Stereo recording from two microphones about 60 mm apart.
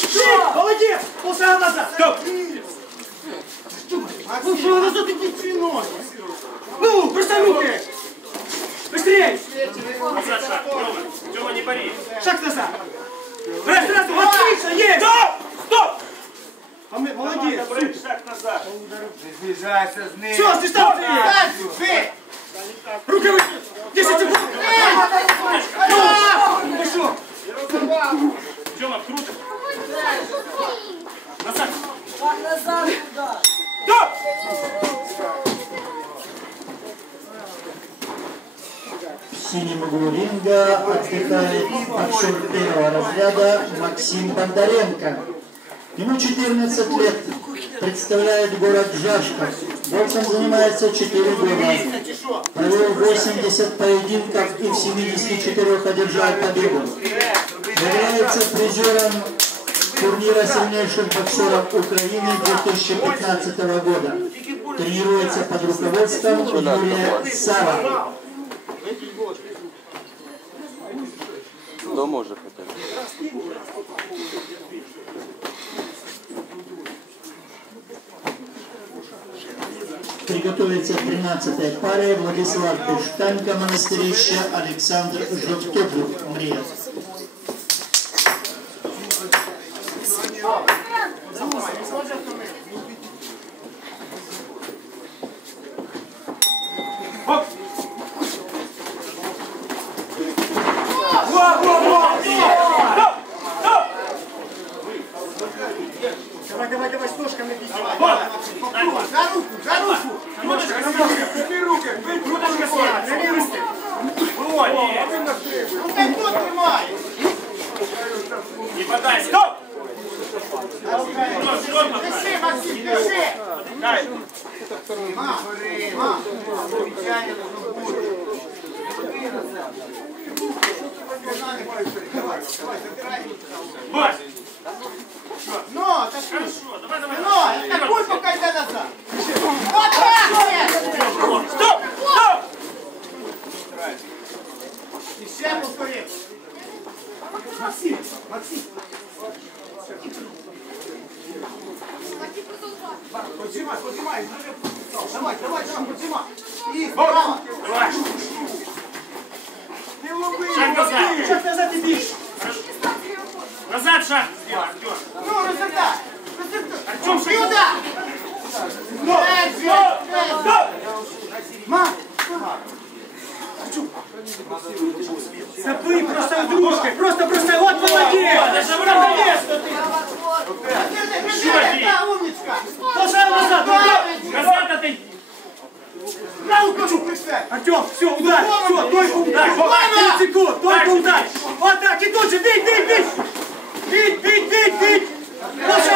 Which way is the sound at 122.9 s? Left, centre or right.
Right.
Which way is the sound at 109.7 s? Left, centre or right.
Right.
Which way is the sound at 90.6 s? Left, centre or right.
Right.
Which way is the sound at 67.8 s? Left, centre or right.
Right.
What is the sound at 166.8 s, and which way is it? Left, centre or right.
Chatter, right.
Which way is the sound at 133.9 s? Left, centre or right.
Right.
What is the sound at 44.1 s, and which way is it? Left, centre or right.
Speech, right.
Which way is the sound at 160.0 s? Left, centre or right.
Right.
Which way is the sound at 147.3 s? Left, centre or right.
Right.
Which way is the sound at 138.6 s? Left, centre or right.
Right.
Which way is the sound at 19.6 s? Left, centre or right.
Centre.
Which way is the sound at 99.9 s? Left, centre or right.
Right.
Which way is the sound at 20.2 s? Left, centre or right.
Right.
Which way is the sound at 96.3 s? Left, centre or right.
Right.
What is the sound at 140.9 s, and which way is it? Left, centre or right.
Chatter, right.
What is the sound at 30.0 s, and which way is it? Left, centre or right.
Chatter, right.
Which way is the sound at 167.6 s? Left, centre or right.
Right.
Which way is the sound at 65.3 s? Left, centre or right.
Right.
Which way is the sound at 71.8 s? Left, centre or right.
Right.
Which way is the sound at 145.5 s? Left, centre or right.
Right.